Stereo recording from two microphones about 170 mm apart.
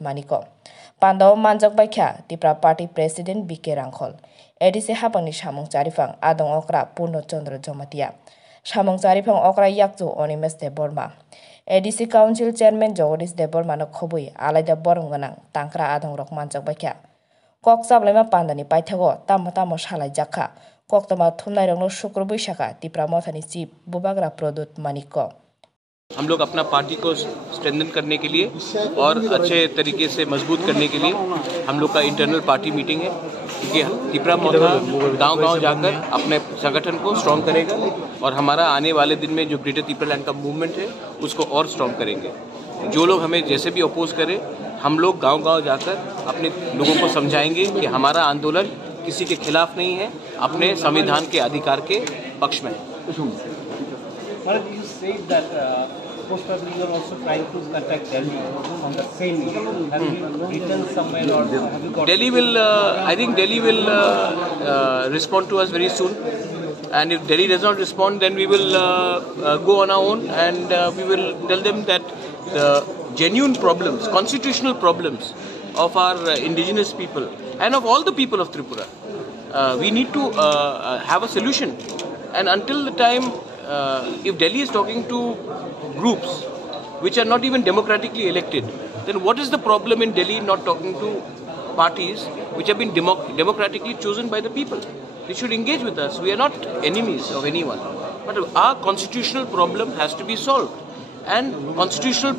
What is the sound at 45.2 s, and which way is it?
Speech, 10° right (ahead or behind).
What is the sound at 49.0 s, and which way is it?
Speech, 10° right (ahead or behind).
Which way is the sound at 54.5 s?
70° left (ahead or behind).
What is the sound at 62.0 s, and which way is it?
Speech, 10° left (ahead or behind).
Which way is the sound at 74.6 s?
5° right (ahead or behind).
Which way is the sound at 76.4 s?
15° left (ahead or behind).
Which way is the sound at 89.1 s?
Centre (ahead or behind).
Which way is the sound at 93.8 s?
10° left (ahead or behind).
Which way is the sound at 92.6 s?
5° right (ahead or behind).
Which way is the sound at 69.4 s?
10° left (ahead or behind).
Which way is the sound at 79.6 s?
10° left (ahead or behind).